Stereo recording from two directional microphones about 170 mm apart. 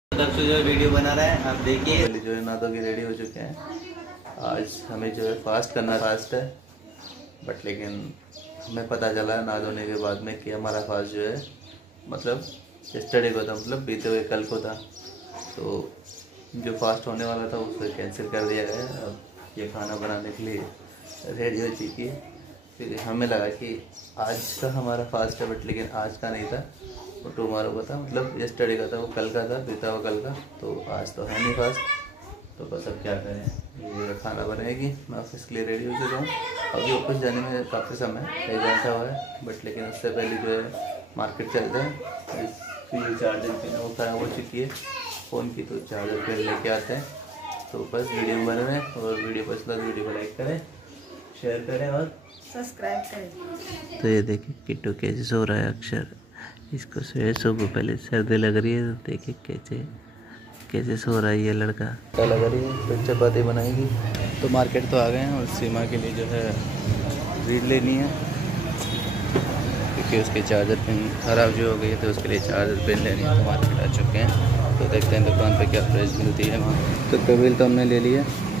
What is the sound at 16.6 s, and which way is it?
Speech, 15° left (ahead or behind).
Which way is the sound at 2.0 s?
15° left (ahead or behind).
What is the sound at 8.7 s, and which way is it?
Speech, 15° left (ahead or behind).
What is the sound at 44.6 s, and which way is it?
Speech, 15° left (ahead or behind).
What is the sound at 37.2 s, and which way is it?
Speech, 15° left (ahead or behind).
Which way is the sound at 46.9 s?
15° left (ahead or behind).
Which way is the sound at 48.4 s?
15° left (ahead or behind).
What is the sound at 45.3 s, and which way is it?
Speech, 30° left (ahead or behind).